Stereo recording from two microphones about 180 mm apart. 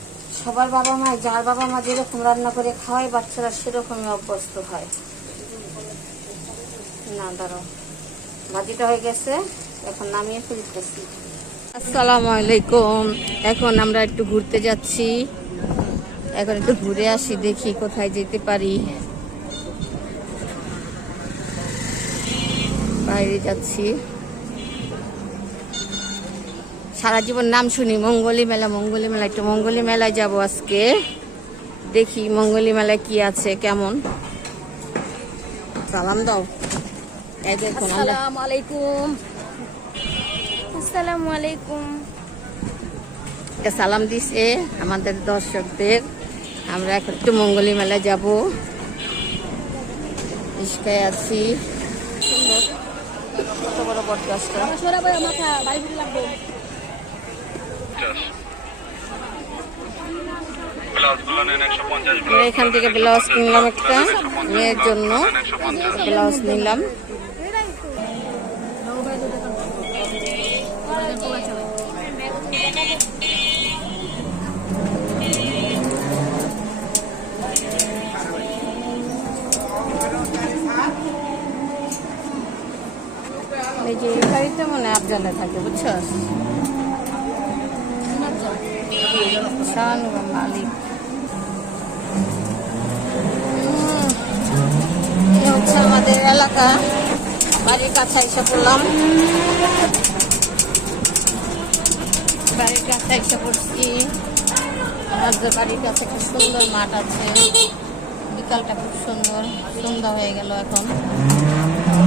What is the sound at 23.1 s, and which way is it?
Speech, 10° left (ahead or behind).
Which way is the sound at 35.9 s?
15° left (ahead or behind).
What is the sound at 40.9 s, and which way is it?
Speech, 5° right (ahead or behind).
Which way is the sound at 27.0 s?
5° left (ahead or behind).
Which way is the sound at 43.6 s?
5° left (ahead or behind).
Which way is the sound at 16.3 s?
Centre (ahead or behind).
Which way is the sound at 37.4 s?
35° left (ahead or behind).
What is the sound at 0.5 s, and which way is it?
Stir, 15° right (ahead or behind).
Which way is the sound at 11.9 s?
5° left (ahead or behind).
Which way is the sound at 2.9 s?
Centre (ahead or behind).